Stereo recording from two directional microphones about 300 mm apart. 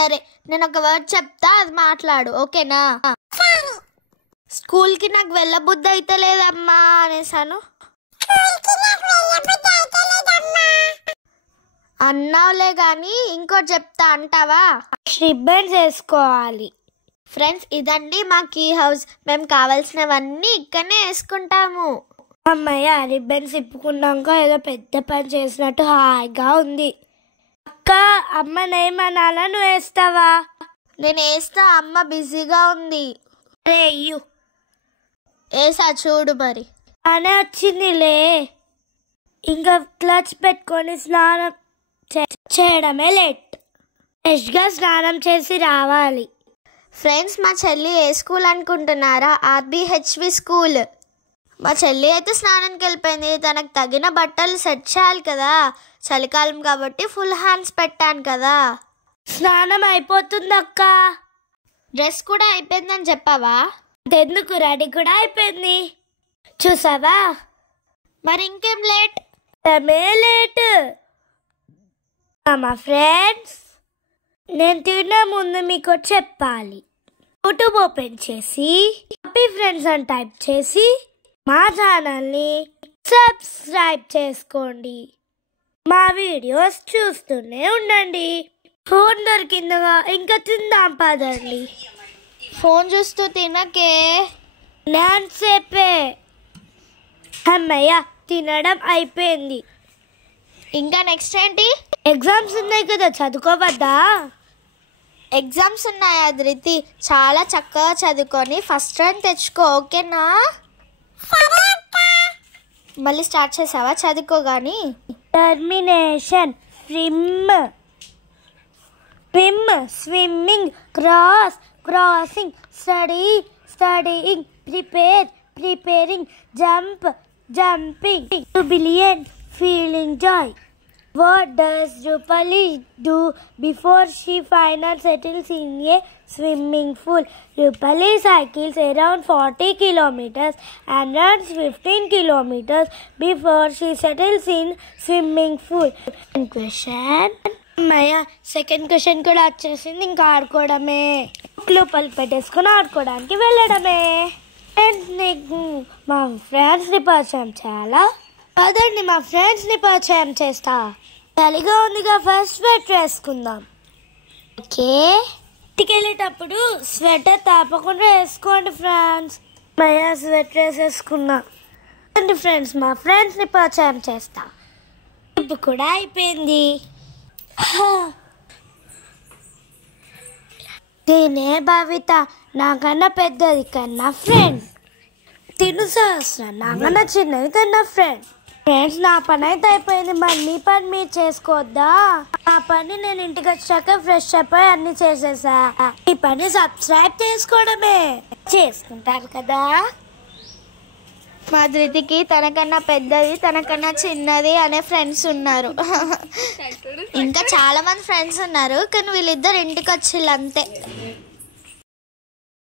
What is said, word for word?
సరే నేను ఒక వర్డ్ చెప్తా, అది మాట్లాడు, ఓకేనా? స్కూల్ కి నాకు వెళ్ళబుద్ధి అయితే లేదమ్మా అనేసాను. అన్నావులే గాని ఇంకోటి చెప్తా, అంటావా? రిబ్బన్ చేసుకోవాలి. ఫ్రెండ్స్, ఇదండి మా కీ హౌస్. మేము కావాల్సినవన్నీ ఇక్కడనే వేసుకుంటాము. అమ్మయ్య, రిబ్బన్స్ ఇప్పుకున్నాక ఏదో పెద్ద పని చేసినట్టు హాయిగా ఉంది. అక్క, అమ్మనేమనాలా, నువ్వు వేస్తావా? నేను వేస్తా, అమ్మ బిజీగా ఉంది. రే అయ్యు, వేసా చూడు మరి. అనే వచ్చిందిలే, ఇంకా క్లచ్ పెట్టుకొని స్నానం చేయడమే లేట్. ఫ్రెష్గా స్నానం చేసి రావాలి. ఫ్రెండ్స్, మా చెల్లి ఏ స్కూల్ అనుకుంటున్నారా? ఆర్బిహెచ్వి స్కూల్. మా చెల్లి అయితే స్నానానికి వెళ్ళిపోయింది. తనకు తగిన బట్టలు సెట్ చేయాలి కదా, చలికాలం కాబట్టి ఫుల్ హ్యాండ్స్ పెట్టాను కదా. స్నానం అయిపోతుంది అక్క. డ్రెస్ కూడా అయిపోయిందని చెప్పావా? ఎందుకు, రెడీ కూడా అయిపోయింది చూసావా? మరి ఇంకేం లేట్? తమే లేట్. మా ఫ్రెండ్స్, నేను తినే ముందు మీకు చెప్పాలి. యూట్యూబ్ ఓపెన్ చేసి హ్యాపీ ఫ్రెండ్స్ అని టైప్ చేసి మా ఛానల్ని సబ్స్క్రైబ్ చేసుకోండి. మా వీడియోస్ చూస్తూనే ఉండండి. ఫోన్ దొరికిందిగా, ఇంకా తిందాం పదండి. ఫోన్ చూస్తూ తినకే, నేను చెప్పే. అమ్మయ్య, తినడం అయిపోయింది. ఇంకా నెక్స్ట్ ఏంటి? ఎగ్జామ్స్ ఉన్నాయి కదా, చదువుకోవద్దా? ఎగ్జామ్స్ ఉన్నాయా ధృతి? చాలా చక్కగా చదువుకొని ఫస్ట్ ర్యాంక్ తెచ్చుకో, ఓకేనా? మళ్ళీ స్టార్ట్ చేసావా? చదువుకో గాని. Termination, swim, swim, swimming, cross, crossing, study, studying, prepare, preparing, jump, jumping, jubilant, feeling joy. What does Rupali do before she finally settles in a swimming pool? Rupali cycles around forty kilometers and runs fifteen kilometers before she settles in swimming pool. Second question. Maya, second question kuda vachesindi, inka aadukodame. Loopal petteskoni aadukodaniki velladame. మా friends ని పరిచయం చేయాలా? కాదండి, మా friends ని పరిచయం చేస్తా. చలిగా ఉందిగా, ఫస్ట్ స్వెటర్ వేసుకుందాం. ఓకే, ఇంటికి వెళ్ళేటప్పుడు స్వెటర్ తప్పకుండా వేసుకోండి ఫ్రెండ్స్. మయా స్వెటర్ వేసేసుకున్నా. ఫ్రెండ్స్, మా ఫ్రెండ్స్ ని పరిచయం చేస్తా. ఇప్పుడు కూడా అయిపోయింది. తినే భవిత, నాకన్నా పెద్దది కన్నా ఫ్రెండ్. తిను సహస్రం, నాకన్నా చిన్నది కన్నా ఫ్రెండ్. ఫ్రెండ్స్, నా పని అయితే అయిపోయింది. మరి మీ పని మీరు చేసుకోవద్దా? నా పని నేను ఇంటికి వచ్చాక ఫ్రెష్ అయిపోయి అన్ని చేసేసా. ఈ పని సబ్స్క్రైబ్ చేసుకోవడమే. చేసుకుంటారు కదా? మా ధృతికి తనకన్నా పెద్దది, తనకన్నా చిన్నది అనే ఫ్రెండ్స్ ఉన్నారు. ఇంకా చాలా మంది ఫ్రెండ్స్ ఉన్నారు, కానీ వీళ్ళిద్దరు ఇంటికి వచ్చిళ్ళు అంతే.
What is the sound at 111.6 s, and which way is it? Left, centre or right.
Music, centre.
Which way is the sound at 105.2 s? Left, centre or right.
Centre.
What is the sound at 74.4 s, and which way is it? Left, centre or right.
A woman's voice, centre.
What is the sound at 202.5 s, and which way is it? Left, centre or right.
A woman's voice, centre.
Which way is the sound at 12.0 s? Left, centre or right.
Centre.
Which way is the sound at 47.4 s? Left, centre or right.
Centre.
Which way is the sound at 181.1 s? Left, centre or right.
Centre.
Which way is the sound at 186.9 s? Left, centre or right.
Centre.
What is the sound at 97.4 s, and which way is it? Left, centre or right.
A woman's voice, centre.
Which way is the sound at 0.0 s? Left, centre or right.
Centre.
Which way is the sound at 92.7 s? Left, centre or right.
Centre.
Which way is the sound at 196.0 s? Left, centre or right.
Centre.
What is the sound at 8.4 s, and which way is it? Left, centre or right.
A child's voice, centre.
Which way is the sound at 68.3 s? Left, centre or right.
Centre.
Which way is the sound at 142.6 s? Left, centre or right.
Centre.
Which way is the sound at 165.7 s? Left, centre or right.
Centre.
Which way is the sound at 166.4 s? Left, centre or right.
Centre.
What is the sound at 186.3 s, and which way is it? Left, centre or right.
A woman's voice, left.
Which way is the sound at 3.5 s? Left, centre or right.
Centre.